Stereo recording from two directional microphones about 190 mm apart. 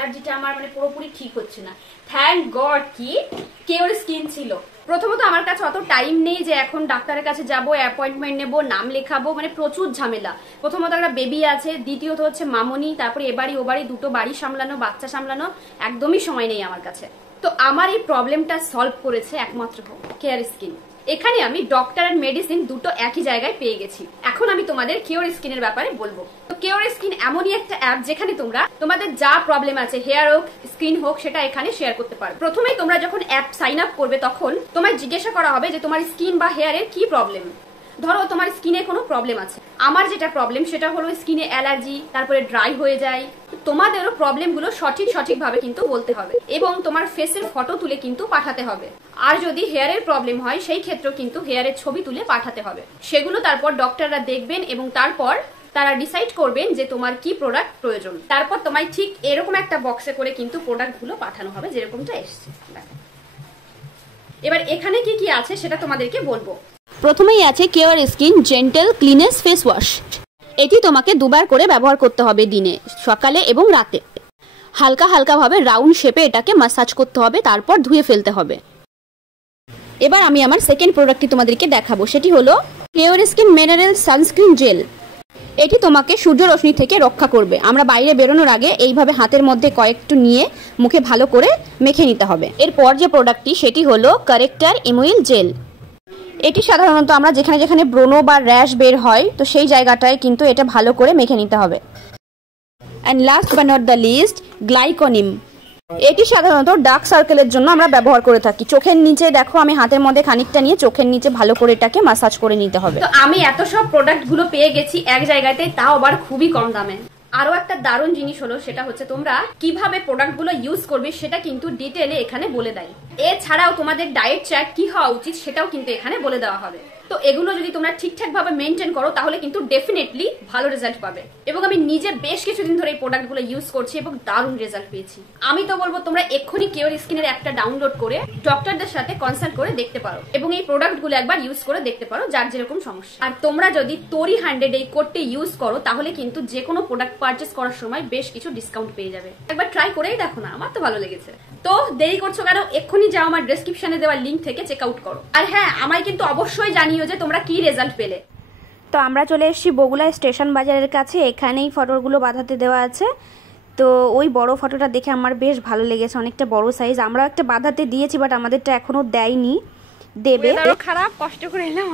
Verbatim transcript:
যেটা আমার মানে পুরোপুরি ঠিক হচ্ছে না। থ্যাংক গড কি কেওর স্কিন ছিল। প্রথমত আমার কাছে অত টাইম নেই যে এখন ডাক্তারের কাছে যাব, অ্যাপয়েন্টমেন্ট নেব, নাম লেখাবো, মানে প্রচুর ঝামেলা। প্রথমত একটা বেবি আছে, দ্বিতীয়ত হচ্ছে মামনি, তারপরে এবারই ওবারই দুটো বাড়ি সামলানো, বাচ্চা সামলানো, একদমই সময় নেই আমার কাছে। তো আমার এই প্রবলেমটা সলভ করেছে একমাত্র কেয়ার স্কিন। এখানে আমি ডক্টর আর মেডিসিন দুটো একই জায়গায় পেয়ে গেছি। এখন আমি তোমাদের কেওর স্কিনের ব্যাপারে বলবো। তো কেওর স্কিন এমনই একটা অ্যাপ যেখানে তোমরা তোমাদের যা প্রবলেম আছে, হেয়ার হোক, স্কিন হোক, সেটা এখানে শেয়ার করতে পারো। প্রথমেই তোমরা যখন অ্যাপ সাইন আপ করবে তখন তোমায় জিজ্ঞাসা করা হবে যে তোমার স্কিন বা হেয়ারের কি প্রবলেম। ধরো তোমার স্কিনে কোনো প্রবলেম আছে, আমার যেটা প্রবলেম সেটা হলো স্কিনে অ্যালার্জি, তারপরে ড্রাই হয়ে যায়। তোমাদেরও প্রবলেমগুলো সঠিক সঠিক ভাবে কিন্তু বলতে হবে এবং তোমার ফেসের ফটো তুলে কিন্তু পাঠাতে হবে। আর যদি হেয়ারের প্রবলেম হয় সেই ক্ষেত্রেও কিন্তু হেয়ারের ছবি তুলে পাঠাতে হবে। সেগুলো তারপর ডক্টররা দেখবেন এবং তারপর তারা ডিসাইড করবেন যে তোমার কি প্রোডাক্ট প্রয়োজন। তারপর তোমায় ঠিক এরকম একটা বক্সে করে কিন্তু প্রোডাক্টগুলো পাঠানো হবে যেরকমটা এসছে। এবার এখানে কি কি আছে সেটা তোমাদেরকে বলবো। প্রথমেই আছে কেওর skin gentle cleanness face wash. এটি তোমাকে দুবার করে ব্যবহার করতে হবে দিনে, সকালে এবং রাতে। হালকা হালকা ভাবে রাউন্ড শেপে এটাকে ম্যাসাজ করতে হবে, তারপর ধুয়ে ফেলতে হবে। এবার আমি আমার সেকেন্ড প্রোডাক্টটি তোমাদেরকে দেখাবো, সেটি হলো কেওর স্কিন মিনারেল সানস্ক্রিন জেল। এটি তোমাকে সূর্য রশ্মি থেকে রক্ষা করবে। আমরা বাইরে বেরোনোর আগে এইভাবে হাতের মধ্যে কয়েকটু নিয়ে মুখে ভালো করে মেখে নিতে হবে। এরপর যে প্রোডাক্টটি সেটি হলো কারেক্টার এমোইল জেল। এটি সাধারণত আমরা যেখানে যেখানে ব্রণ বা র্যাশ বের হয় তো সেই জায়গাটায় কিন্তু এটা ভালো করে মেখে নিতে হবে। And last but not the list, গ্লাইকোনিম। এটি সাধারণত ডার্ক সার্কেলের জন্য আমরা ব্যবহার করে থাকি। চোখের নিচে দেখো আমি হাতের মধ্যে খানিকটা নিয়ে চোখের নিচে ভালো করে এটাকে ম্যাসাজ করে নিতে হবে। তো আমি এত সব প্রোডাক্ট গুলো পেয়ে গেছি এক জায়গাতে, তাও আবার খুবই কম দামে। আরো একটা দারুণ জিনিস হলো সেটা হচ্ছে তোমরা কিভাবে প্রোডাক্ট গুলো ইউজ করবে সেটা কিন্তু ডিটেলে এখানে বলে দেয়। এছাড়াও তোমাদের ডায়েট চার্ট কি হওয়া উচিত সেটাও কিন্তু এখানে বলে দেওয়া হবে। তো এগুলো যদি তোমরা ঠিকঠাক ভাবে মেনটেন করো তাহলে কিন্তু ডেফিনেটলি ভালো রেজাল্ট পাবে। এবং আমি নিজে বেশ কিছুদিন ধরে এই প্রোডাক্ট গুলো ইউজ করছি এবং দারুণ রেজাল্ট পেয়েছি। আমি তো বলবো তোমরা এক্ষুনি কেওর স্কিনের একটা ডাউনলোড করে ডক্টরদের সাথে কনসাল্ট করে দেখতে পারো এবং এই প্রোডাক্ট গুলো একবার ইউজ করে দেখতে পারো যার যেরকম সমস্যা। আর তোমরা যদি তোরি হান্ড্রেড এই কোডটি ইউজ করো তাহলে কিন্তু যে কোনো প্রোডাক্ট পারচেস করার সময় বেশ কিছু ডিসকাউন্ট পেয়ে যাবে। একবার ট্রাই করেই দেখো না, আমার তো ভালো লেগেছে। তো দেরি করছো কেন, এক্ষুনি যাও আমার ডেসক্রিপশনে দেওয়া লিঙ্ক থেকে চেক আউট করো। আর হ্যাঁ, আমায় কিন্তু অবশ্যই জানিও যে তোমরা কি রেজাল্ট পেলে। তো আমরা চলে এসেছি বগুলা স্টেশন বাজারের কাছে। এখানেই ফটোগুলো বাঁধাতে দেওয়া আছে। তো ওই বড় ফটোটা দেখে আমার বেশ ভালো লেগেছে, অনেকটা বড় সাইজ। আমরাও একটা বাঁধাতে দিয়েছি বাট আমাদেরটা এখনো দেয়নি, দেবে। খারাপ কষ্ট করে এলাম।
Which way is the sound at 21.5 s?
Centre (ahead or behind).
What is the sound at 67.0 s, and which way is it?
Speech, 25° right (ahead or behind).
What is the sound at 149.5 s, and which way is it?
A woman's voice, centre (ahead or behind).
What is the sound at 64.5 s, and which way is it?
A woman's voice, centre (ahead or behind).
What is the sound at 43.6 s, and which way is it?
A woman's voice, centre (ahead or behind).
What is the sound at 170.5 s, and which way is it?
A woman's voice, 5° left (ahead or behind).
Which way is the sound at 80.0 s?
25° right (ahead or behind).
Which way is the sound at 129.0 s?
Centre (ahead or behind).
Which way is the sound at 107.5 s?
10° right (ahead or behind).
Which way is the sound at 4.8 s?
5° left (ahead or behind).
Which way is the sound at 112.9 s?
Centre (ahead or behind).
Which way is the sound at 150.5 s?
Centre (ahead or behind).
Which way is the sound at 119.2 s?
Centre (ahead or behind).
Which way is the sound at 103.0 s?
25° right (ahead or behind).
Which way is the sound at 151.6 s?
Centre (ahead or behind).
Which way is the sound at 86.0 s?
20° right (ahead or behind).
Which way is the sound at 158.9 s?
10° right (ahead or behind).